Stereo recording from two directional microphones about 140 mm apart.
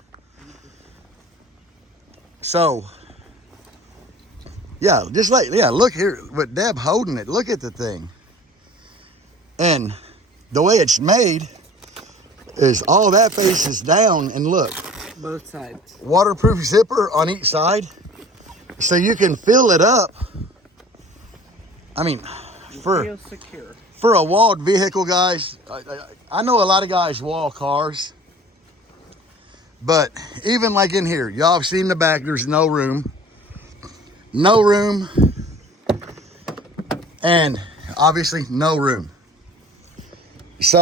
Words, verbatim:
So, yeah, just like, yeah, look here with Deb holding it. Look at the thing. And the way it's made is all that faces down, and look. Both sides. Waterproof zipper on each side. So you can fill it up. I mean, for, feel secure. For a walled vehicle, guys, I, I, I know a lot of guys wall cars. But even like in here, y'all have seen the back, there's no room. No room. And obviously no room.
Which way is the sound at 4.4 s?
50° right (ahead or behind).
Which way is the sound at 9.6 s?
50° right (ahead or behind).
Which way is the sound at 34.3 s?
35° right (ahead or behind).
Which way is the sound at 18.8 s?
60° right (ahead or behind).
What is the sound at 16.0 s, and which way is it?
Speech, 20° right (ahead or behind).